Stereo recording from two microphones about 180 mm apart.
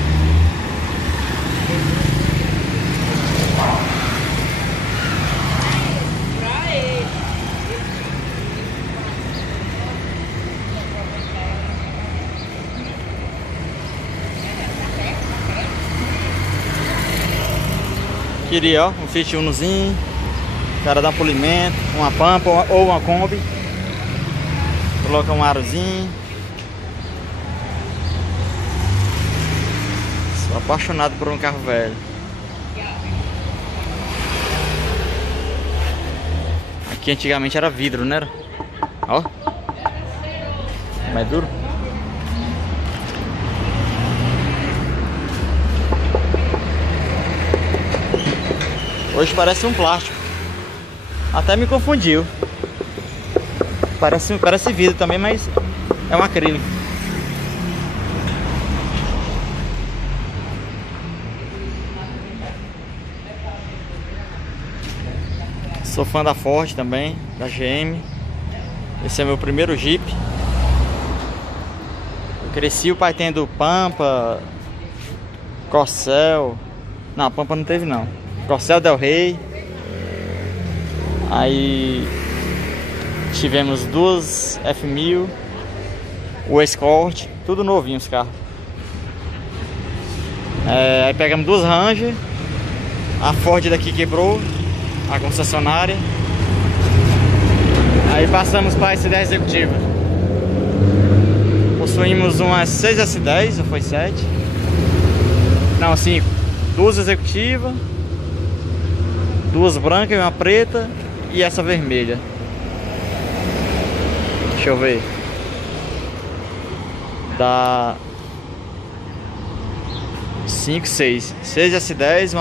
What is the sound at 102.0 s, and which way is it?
Speech, centre (ahead or behind).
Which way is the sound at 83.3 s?
Centre (ahead or behind).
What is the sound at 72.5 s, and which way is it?
Speech, 5° left (ahead or behind).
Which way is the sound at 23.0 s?
15° right (ahead or behind).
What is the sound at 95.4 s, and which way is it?
Speech, 5° left (ahead or behind).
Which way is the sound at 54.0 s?
15° right (ahead or behind).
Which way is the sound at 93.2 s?
5° left (ahead or behind).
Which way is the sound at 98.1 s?
5° left (ahead or behind).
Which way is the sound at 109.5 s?
10° left (ahead or behind).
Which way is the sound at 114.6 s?
10° left (ahead or behind).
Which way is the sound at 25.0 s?
10° left (ahead or behind).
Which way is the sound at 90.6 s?
10° right (ahead or behind).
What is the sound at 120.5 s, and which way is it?
Speech, 5° left (ahead or behind).